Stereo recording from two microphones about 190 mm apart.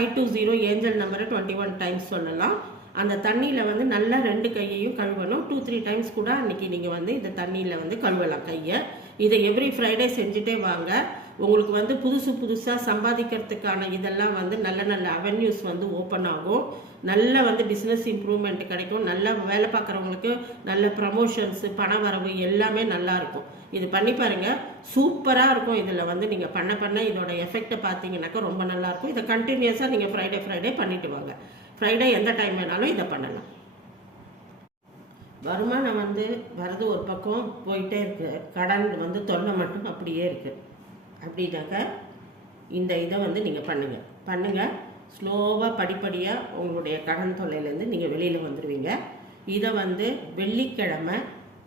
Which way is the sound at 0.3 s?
55° right (ahead or behind).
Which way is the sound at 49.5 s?
55° right (ahead or behind).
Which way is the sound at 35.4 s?
55° right (ahead or behind).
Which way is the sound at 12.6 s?
55° right (ahead or behind).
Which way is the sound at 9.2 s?
55° right (ahead or behind).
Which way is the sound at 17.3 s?
55° right (ahead or behind).